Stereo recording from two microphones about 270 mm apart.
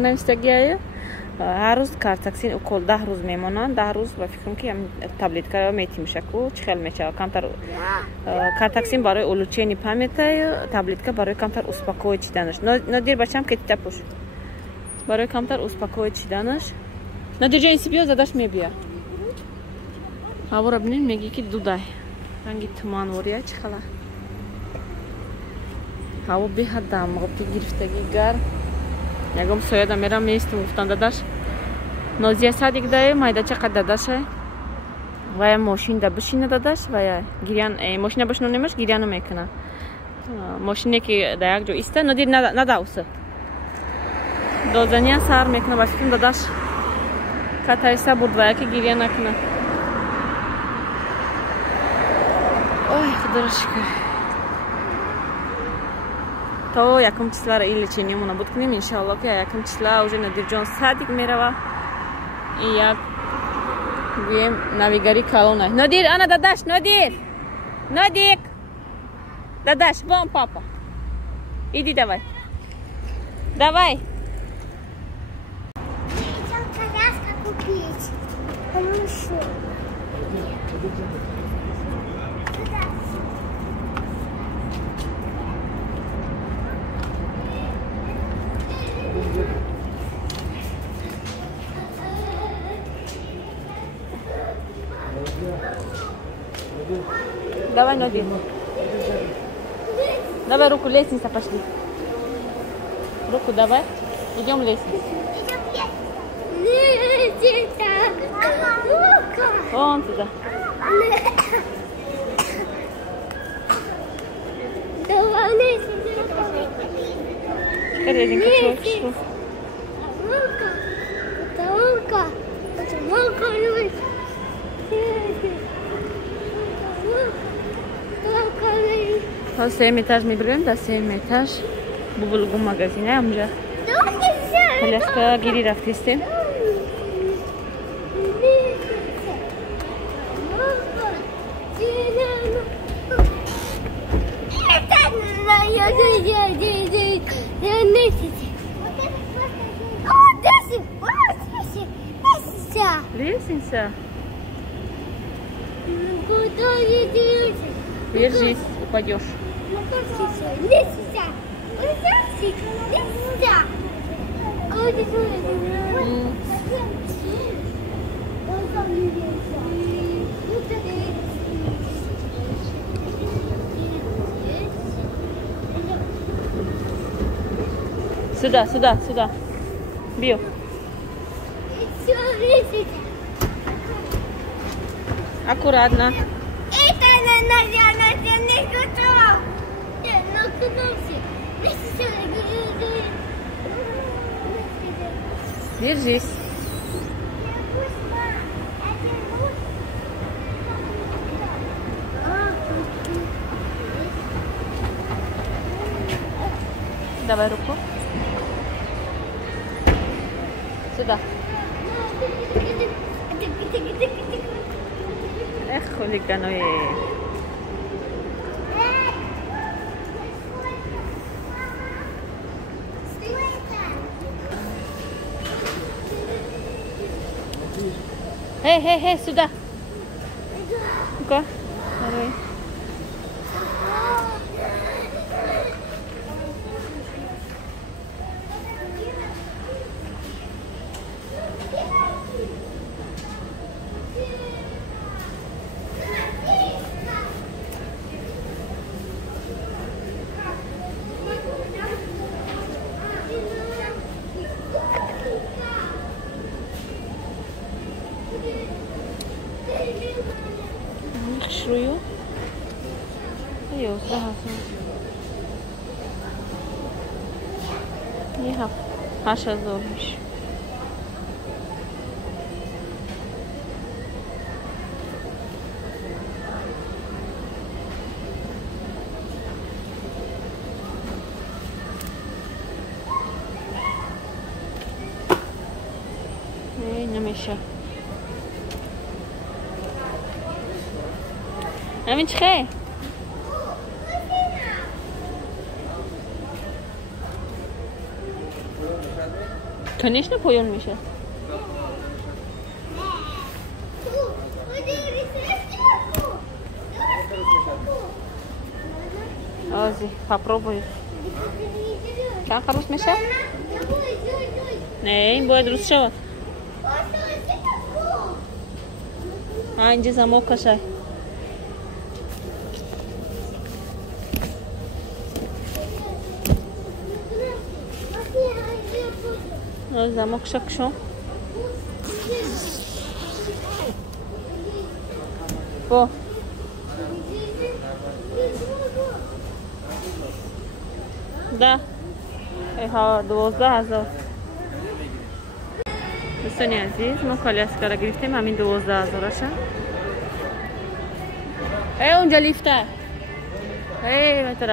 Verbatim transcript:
نوشتگیه هر روز کارتکسین کل ده روز میمونن ده روز و فکرم که تبلیت که میتیم شکو چخیل میشه کمتر کارتکسین برای اولوچینی پامیته تبلیت که برای کمتر اسپاکوی چیدنش ندیر بچم که تپوش برای کمتر اسپاکوی چیدنش ندیر جنسی بیا زدش میبیا هوا ببینین میگی که دودای رنگی تمان وریه چخلا هوا به حد دماغی گرفتگی گرم یکم سویدا میرم میستم گفتم داداش نازیه صدیق دای مایده چقدر داداشه و یا ماشین دا بشینه داداش و یا گریان ماشین بشنو نمیش گریانو میکنه ماشینی که در یک جا ایسته ندیر نداوسه دازنیا سر میکنه باشیم داداش کاتایسا بود و یکی گریان نکنه اوه خدا رو شکر تا یکم چیزلا را ایل چینیمون بود کنیم انشالله که یکم چیزلا уже ندیر جان صدیق میروه این یک گویم نویگری کالونه ندیر انا داداش ندیر ندیک داداش вон папа иди давай давай хотел коляска купить хорошо Давай ноги. Давай руку, лестница пошли. Руку давай. Идем лестницу. Вон туда. Скорее, хочу. Волка. Волка. تا سه میتاج میبریم تا سه میتاج ببلگو مغازینه همجا خلاص گیری رفتیم Лестница. Держись, упадешь. Лестница. Лестница. Сюда, сюда, сюда. Бью. Аккуратно. Это на не готов. Я наткнулся. Держись. Давай руку. Сюда. Эх, хулиганы. Эй, эй, эй, сюда. Ну-ка, давай. Шую. Ayo, sahasa. Yap. Aşağı olmuş. Ey, ne meşe. Emin çıkay. Конечно, поел, Миша. Ози, попробуй. Как хорош, Миша? Не, будет русчево. А, иди замок кашай. Замок шакшо. По. Да. Эха دوازده هزار. دوستان عزیز ما کالیاسکا را گرفتیم همین دوازده هزارشه. ای اونجا لیفته. ای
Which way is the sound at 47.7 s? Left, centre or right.
Centre.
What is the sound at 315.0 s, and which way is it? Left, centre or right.
Speech, left.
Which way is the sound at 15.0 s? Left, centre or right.
Centre.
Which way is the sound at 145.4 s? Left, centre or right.
Centre.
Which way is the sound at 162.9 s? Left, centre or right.
Left.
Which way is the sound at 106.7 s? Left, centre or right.
Left.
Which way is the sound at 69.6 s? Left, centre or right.
Centre.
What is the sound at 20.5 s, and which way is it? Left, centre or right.
Speech, centre.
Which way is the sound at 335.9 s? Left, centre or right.
Centre.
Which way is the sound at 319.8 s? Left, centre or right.
Right.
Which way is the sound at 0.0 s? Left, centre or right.
Centre.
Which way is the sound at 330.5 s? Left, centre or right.
Centre.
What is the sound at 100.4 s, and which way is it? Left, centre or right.
A man's voice, centre.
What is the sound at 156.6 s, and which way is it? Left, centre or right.
Child singing, left.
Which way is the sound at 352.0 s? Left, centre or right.
Centre.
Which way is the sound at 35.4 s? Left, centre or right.
Centre.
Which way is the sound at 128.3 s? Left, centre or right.
Left.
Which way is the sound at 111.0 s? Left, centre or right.
Left.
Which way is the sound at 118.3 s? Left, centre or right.
Left.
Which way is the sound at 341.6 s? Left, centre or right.
Right.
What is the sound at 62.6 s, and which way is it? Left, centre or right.
Speech, centre.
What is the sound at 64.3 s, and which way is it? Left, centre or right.
Speech, centre.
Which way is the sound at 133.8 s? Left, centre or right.
Centre.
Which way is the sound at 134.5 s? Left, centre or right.
Centre.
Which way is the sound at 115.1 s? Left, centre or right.
Left.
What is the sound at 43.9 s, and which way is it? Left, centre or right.
Vehicle, left.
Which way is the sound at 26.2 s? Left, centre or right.
Centre.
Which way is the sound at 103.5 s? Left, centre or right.
Centre.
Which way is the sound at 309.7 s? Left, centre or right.
Centre.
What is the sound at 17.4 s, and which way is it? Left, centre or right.
Speech, left.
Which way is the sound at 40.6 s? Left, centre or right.
Centre.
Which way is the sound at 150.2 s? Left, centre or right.
Centre.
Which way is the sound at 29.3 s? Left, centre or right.
Centre.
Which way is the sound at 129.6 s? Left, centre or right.
Centre.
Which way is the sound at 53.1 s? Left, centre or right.
Centre.